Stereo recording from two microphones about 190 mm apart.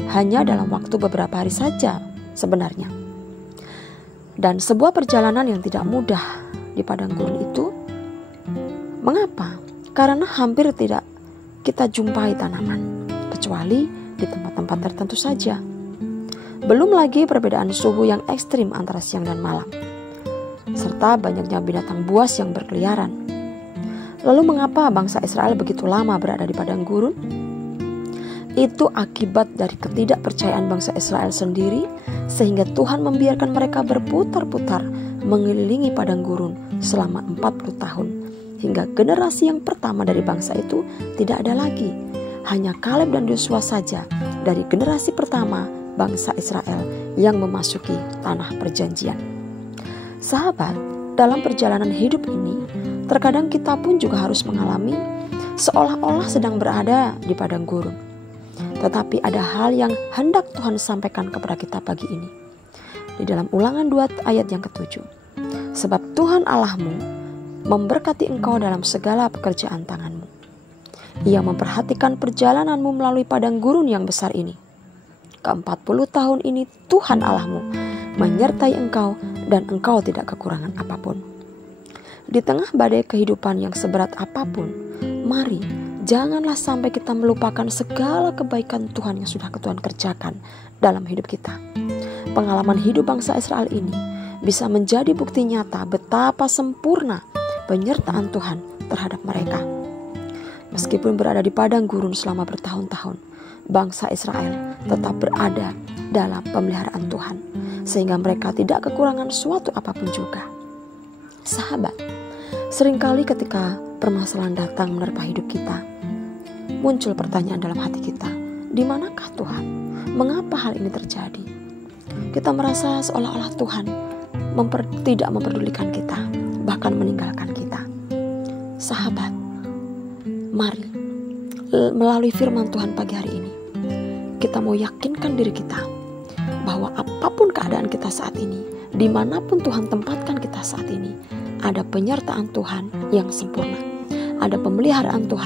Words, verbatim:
hanya dalam waktu beberapa hari saja sebenarnya. Dan sebuah perjalanan yang tidak mudah di padang gurun itu. Mengapa? Karena hampir tidak kita jumpai tanaman, kecuali di tempat-tempat tertentu saja. Belum lagi perbedaan suhu yang ekstrim antara siang dan malam, serta banyaknya binatang buas yang berkeliaran. Lalu mengapa bangsa Israel begitu lama berada di padang gurun? Itu akibat dari ketidakpercayaan bangsa Israel sendiri, sehingga Tuhan membiarkan mereka berputar-putar mengelilingi padang gurun selama empat puluh tahun. Hingga generasi yang pertama dari bangsa itu tidak ada lagi. Hanya Kaleb dan Yosua saja dari generasi pertama bangsa Israel yang memasuki tanah perjanjian. Sahabat, dalam perjalanan hidup ini, terkadang kita pun juga harus mengalami seolah-olah sedang berada di padang gurun. Tetapi ada hal yang hendak Tuhan sampaikan kepada kita pagi ini. Di dalam Ulangan dua ayat yang ketujuh. Sebab Tuhan Allahmu memberkati engkau dalam segala pekerjaan tanganmu. Ia memperhatikan perjalananmu melalui padang gurun yang besar ini. Keempat puluh tahun ini Tuhan Allahmu menyertai engkau dan engkau tidak kekurangan apapun. Di tengah badai kehidupan yang seberat apapun, mari janganlah sampai kita melupakan segala kebaikan Tuhan yang sudah Tuhan kerjakan dalam hidup kita. Pengalaman hidup bangsa Israel ini bisa menjadi bukti nyata betapa sempurna penyertaan Tuhan terhadap mereka. Meskipun berada di padang gurun selama bertahun-tahun, bangsa Israel tetap berada dalam pemeliharaan Tuhan, sehingga mereka tidak kekurangan suatu apapun juga. Sahabat, seringkali ketika permasalahan datang menerpa hidup kita, muncul pertanyaan dalam hati kita, di manakah Tuhan? Mengapa hal ini terjadi? Kita merasa seolah-olah Tuhan memper, tidak memperdulikan kita, bahkan meninggalkan kita. Sahabat, mari melalui firman Tuhan pagi hari ini, kita mau yakinkan diri kita bahwa apapun keadaan kita saat ini, dimanapun Tuhan tempatkan kita saat ini, ada penyertaan Tuhan yang sempurna, ada pemeliharaan Tuhan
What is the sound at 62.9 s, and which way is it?
Music, 5° left (ahead or behind).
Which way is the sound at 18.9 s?
5° left (ahead or behind).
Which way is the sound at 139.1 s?
25° right (ahead or behind).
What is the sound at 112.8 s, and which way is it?
Speech, 20° right (ahead or behind).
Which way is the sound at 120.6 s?
5° left (ahead or behind).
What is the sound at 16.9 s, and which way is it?
A woman's voice, 10° left (ahead or behind).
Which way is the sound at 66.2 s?
15° right (ahead or behind).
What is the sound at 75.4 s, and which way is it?
Speech, 20° right (ahead or behind).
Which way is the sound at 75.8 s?
Centre (ahead or behind).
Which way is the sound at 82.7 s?
5° left (ahead or behind).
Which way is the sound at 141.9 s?
Centre (ahead or behind).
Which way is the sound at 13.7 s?
5° left (ahead or behind).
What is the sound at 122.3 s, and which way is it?
Speech, 15° right (ahead or behind).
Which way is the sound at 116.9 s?
Centre (ahead or behind).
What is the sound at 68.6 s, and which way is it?
Speech, 20° right (ahead or behind).